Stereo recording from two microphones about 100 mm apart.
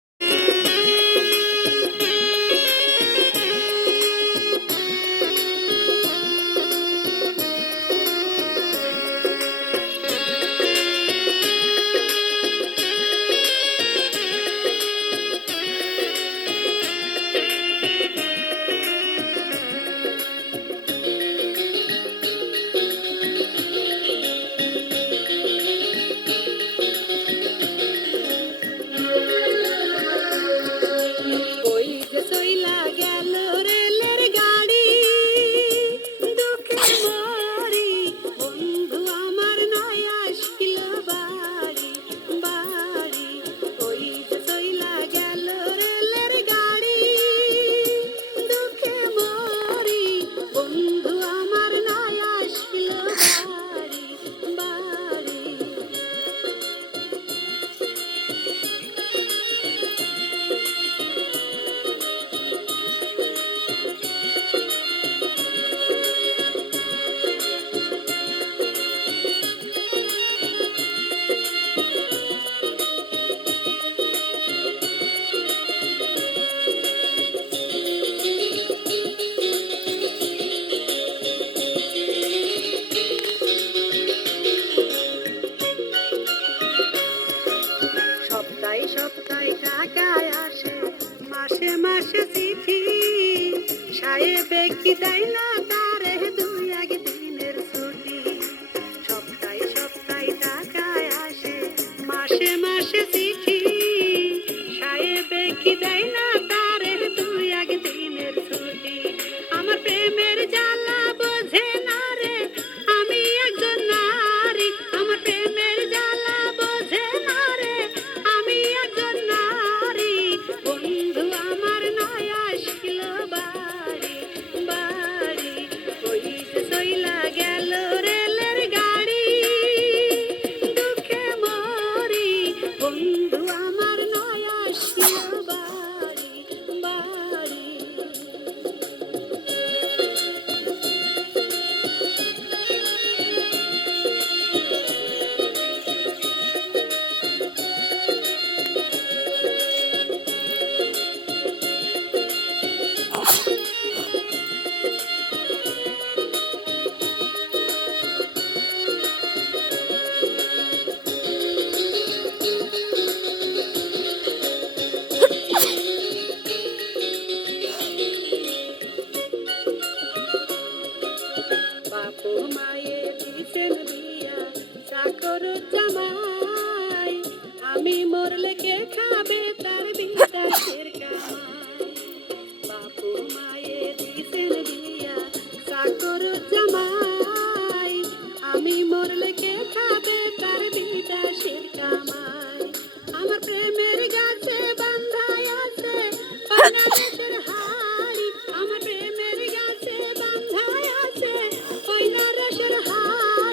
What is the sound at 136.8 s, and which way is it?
Music, 65° right (ahead or behind).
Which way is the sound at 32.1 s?
40° right (ahead or behind).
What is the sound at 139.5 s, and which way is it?
Music, 60° right (ahead or behind).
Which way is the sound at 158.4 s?
55° right (ahead or behind).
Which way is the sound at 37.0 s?
20° right (ahead or behind).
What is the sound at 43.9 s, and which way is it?
Music, 35° right (ahead or behind).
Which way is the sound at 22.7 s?
45° right (ahead or behind).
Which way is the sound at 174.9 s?
60° right (ahead or behind).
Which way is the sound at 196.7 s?
65° right (ahead or behind).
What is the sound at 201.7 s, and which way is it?
Music, 70° right (ahead or behind).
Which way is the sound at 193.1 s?
50° right (ahead or behind).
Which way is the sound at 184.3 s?
70° right (ahead or behind).